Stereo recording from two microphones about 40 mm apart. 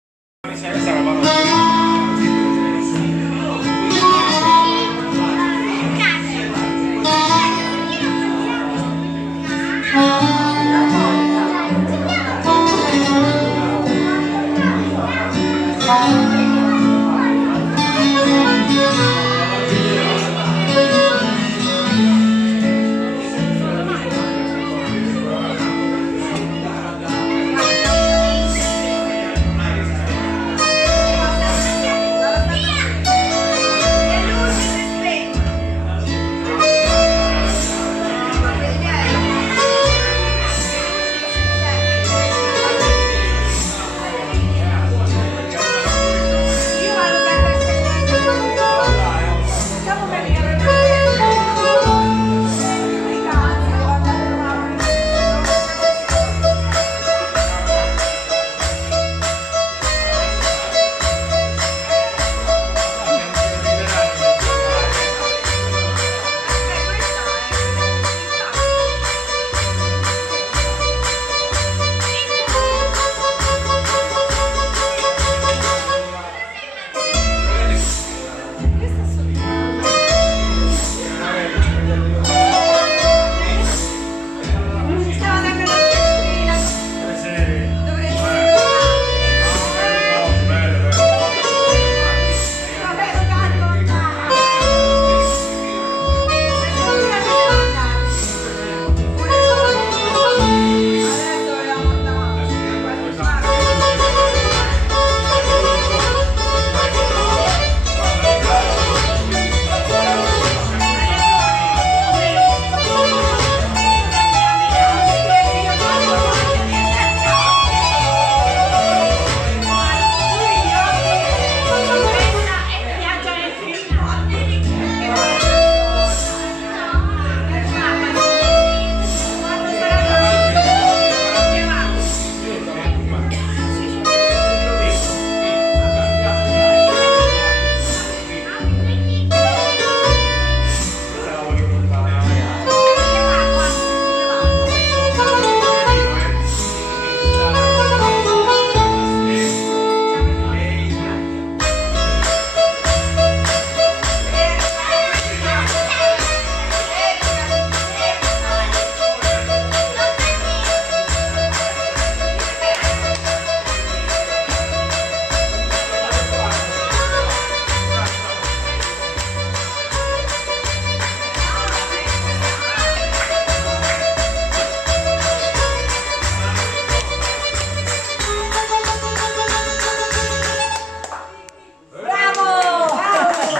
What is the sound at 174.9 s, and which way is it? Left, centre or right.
Music, left.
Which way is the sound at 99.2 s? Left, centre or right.
Centre.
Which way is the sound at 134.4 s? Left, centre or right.
Left.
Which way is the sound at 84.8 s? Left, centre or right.
Centre.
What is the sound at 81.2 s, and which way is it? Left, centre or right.
Music, centre.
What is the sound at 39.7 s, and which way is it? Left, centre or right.
Music, left.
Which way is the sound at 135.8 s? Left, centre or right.
Centre.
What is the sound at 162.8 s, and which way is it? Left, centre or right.
Music, left.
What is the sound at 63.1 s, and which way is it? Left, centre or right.
Music, centre.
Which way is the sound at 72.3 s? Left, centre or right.
Left.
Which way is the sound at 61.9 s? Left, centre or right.
Centre.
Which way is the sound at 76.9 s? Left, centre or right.
Left.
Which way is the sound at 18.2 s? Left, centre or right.
Left.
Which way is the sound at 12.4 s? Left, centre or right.
Centre.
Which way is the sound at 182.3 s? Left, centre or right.
Centre.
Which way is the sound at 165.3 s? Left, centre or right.
Left.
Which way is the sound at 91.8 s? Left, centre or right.
Centre.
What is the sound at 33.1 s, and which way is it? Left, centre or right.
Music, left.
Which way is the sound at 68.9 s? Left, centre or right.
Centre.